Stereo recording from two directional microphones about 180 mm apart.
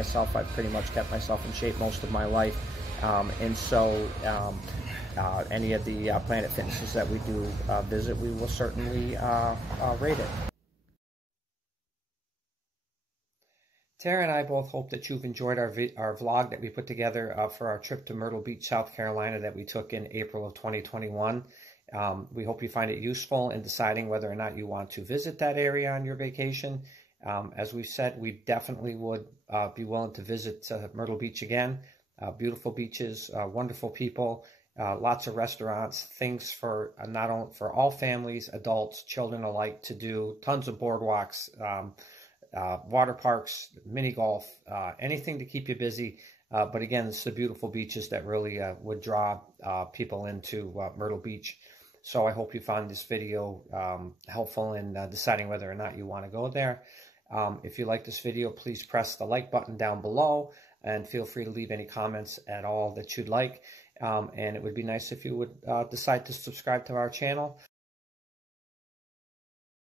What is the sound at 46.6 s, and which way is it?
Speech, 15° right (ahead or behind).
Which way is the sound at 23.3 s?
15° right (ahead or behind).